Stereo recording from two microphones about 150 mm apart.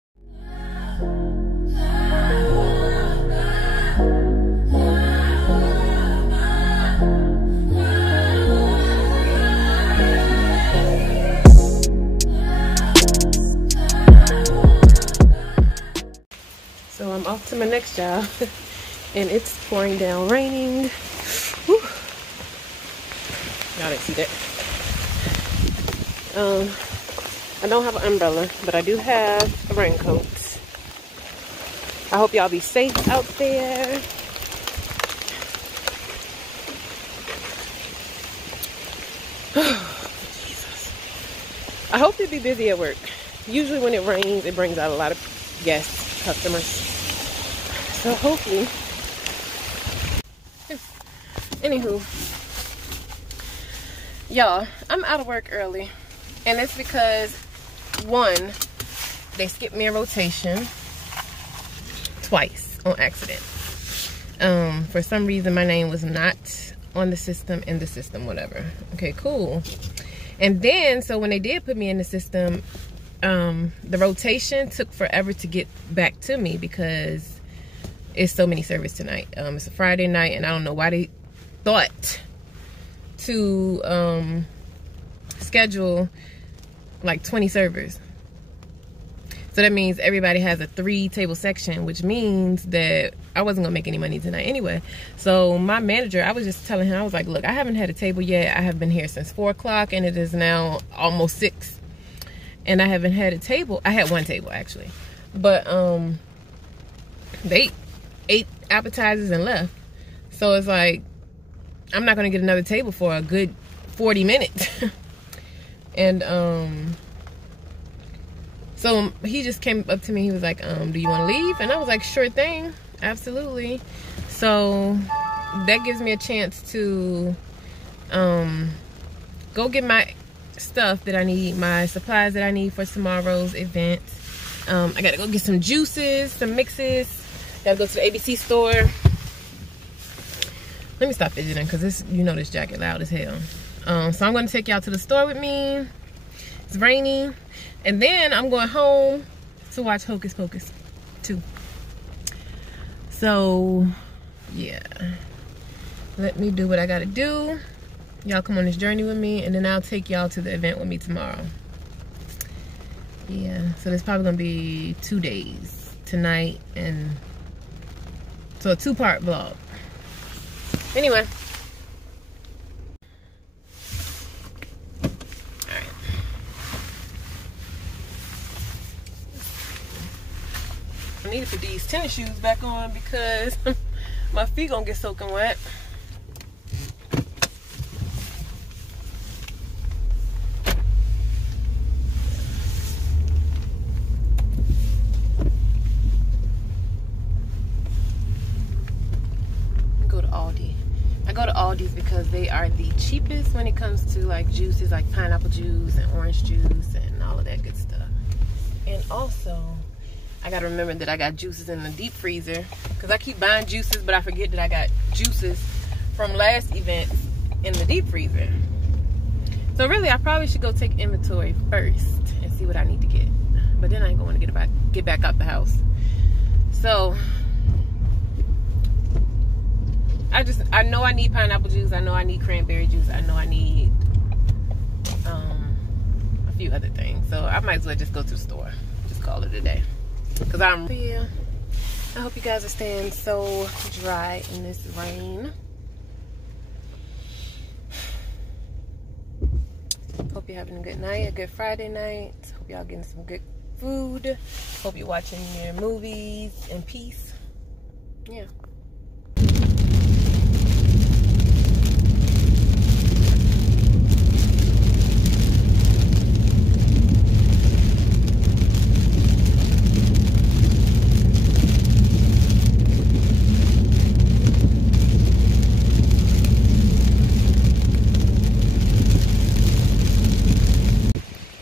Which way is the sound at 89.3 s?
Centre (ahead or behind).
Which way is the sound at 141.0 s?
10° left (ahead or behind).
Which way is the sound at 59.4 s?
15° left (ahead or behind).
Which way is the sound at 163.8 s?
5° left (ahead or behind).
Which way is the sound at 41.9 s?
5° left (ahead or behind).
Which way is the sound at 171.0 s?
10° left (ahead or behind).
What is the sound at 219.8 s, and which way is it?
Speech, 10° left (ahead or behind).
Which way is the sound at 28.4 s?
10° left (ahead or behind).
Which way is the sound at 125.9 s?
Centre (ahead or behind).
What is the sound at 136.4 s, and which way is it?
Speech, 10° right (ahead or behind).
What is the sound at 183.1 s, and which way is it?
Speech, 5° left (ahead or behind).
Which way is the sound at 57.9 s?
Centre (ahead or behind).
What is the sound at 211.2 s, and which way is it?
Speech, 5° left (ahead or behind).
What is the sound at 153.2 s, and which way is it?
Speech, 15° left (ahead or behind).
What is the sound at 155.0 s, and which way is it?
Speech, 5° left (ahead or behind).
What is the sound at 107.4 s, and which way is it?
Speech, centre (ahead or behind).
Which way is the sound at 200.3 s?
5° left (ahead or behind).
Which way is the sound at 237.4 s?
10° left (ahead or behind).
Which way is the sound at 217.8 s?
15° left (ahead or behind).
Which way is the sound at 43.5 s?
5° right (ahead or behind).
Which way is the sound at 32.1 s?
5° left (ahead or behind).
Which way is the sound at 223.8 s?
10° left (ahead or behind).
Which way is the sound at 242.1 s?
15° left (ahead or behind).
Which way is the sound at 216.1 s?
10° left (ahead or behind).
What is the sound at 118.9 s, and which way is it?
Speech, centre (ahead or behind).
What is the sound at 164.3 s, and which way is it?
Speech, 10° left (ahead or behind).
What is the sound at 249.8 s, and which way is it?
Speech, 10° left (ahead or behind).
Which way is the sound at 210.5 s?
10° left (ahead or behind).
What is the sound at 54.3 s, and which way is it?
Speech, 10° left (ahead or behind).